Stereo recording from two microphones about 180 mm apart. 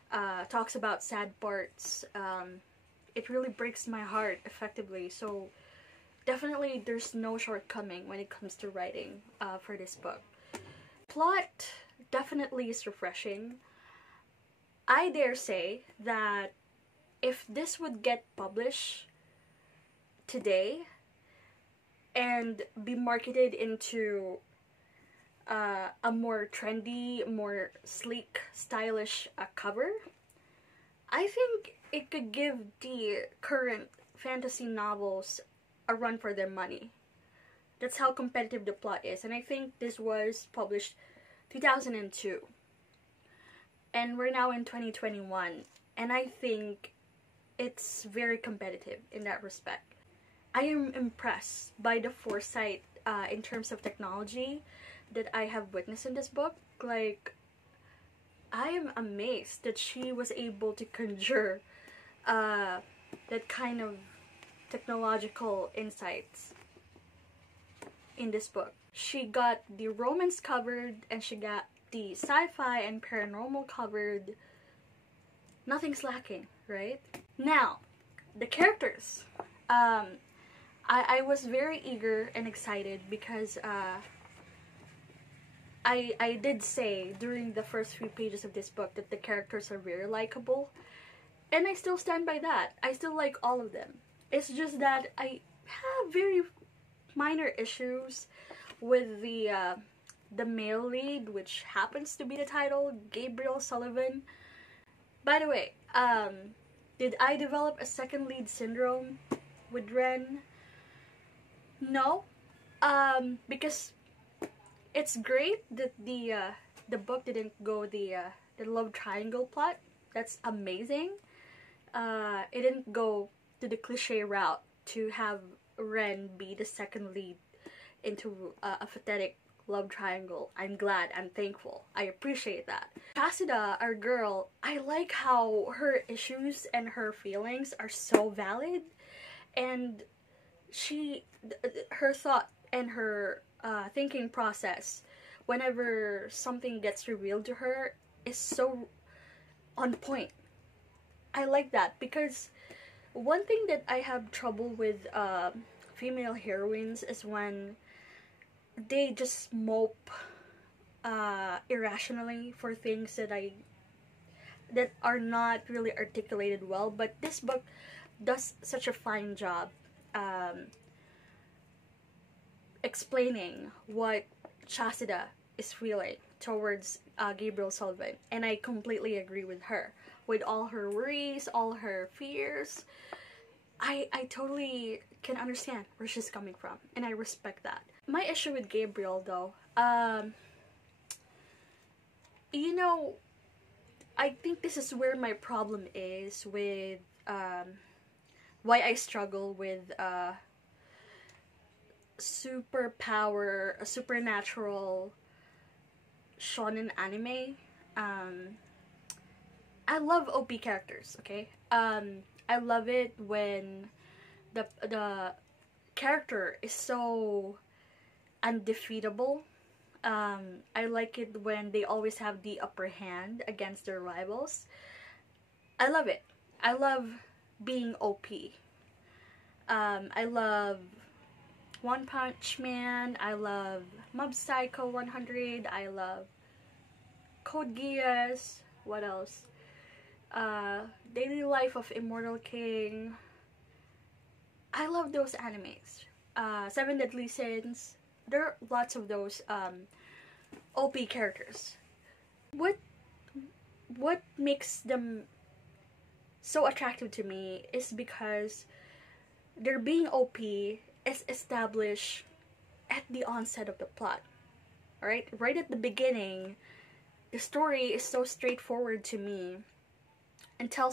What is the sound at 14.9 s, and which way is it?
Speech, centre (ahead or behind).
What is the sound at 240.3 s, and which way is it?
Speech, 5° left (ahead or behind).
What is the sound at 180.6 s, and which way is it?
Speech, centre (ahead or behind).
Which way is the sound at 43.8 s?
5° left (ahead or behind).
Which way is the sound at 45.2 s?
5° left (ahead or behind).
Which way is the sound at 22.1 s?
5° left (ahead or behind).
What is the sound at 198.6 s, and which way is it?
Speech, centre (ahead or behind).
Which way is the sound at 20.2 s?
5° left (ahead or behind).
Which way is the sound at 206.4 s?
5° left (ahead or behind).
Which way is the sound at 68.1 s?
10° left (ahead or behind).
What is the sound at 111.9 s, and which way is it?
Speech, centre (ahead or behind).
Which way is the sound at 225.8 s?
Centre (ahead or behind).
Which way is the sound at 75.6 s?
Centre (ahead or behind).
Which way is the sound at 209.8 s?
5° left (ahead or behind).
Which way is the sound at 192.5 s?
Centre (ahead or behind).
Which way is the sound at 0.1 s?
5° left (ahead or behind).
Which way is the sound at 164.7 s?
Centre (ahead or behind).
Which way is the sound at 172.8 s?
Centre (ahead or behind).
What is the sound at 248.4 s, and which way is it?
Speech, centre (ahead or behind).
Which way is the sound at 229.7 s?
Centre (ahead or behind).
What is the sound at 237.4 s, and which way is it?
Speech, centre (ahead or behind).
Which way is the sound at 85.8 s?
5° left (ahead or behind).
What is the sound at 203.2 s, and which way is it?
Speech, centre (ahead or behind).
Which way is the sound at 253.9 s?
Centre (ahead or behind).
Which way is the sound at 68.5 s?
5° left (ahead or behind).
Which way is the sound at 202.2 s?
Centre (ahead or behind).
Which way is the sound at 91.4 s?
5° left (ahead or behind).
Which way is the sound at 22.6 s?
5° left (ahead or behind).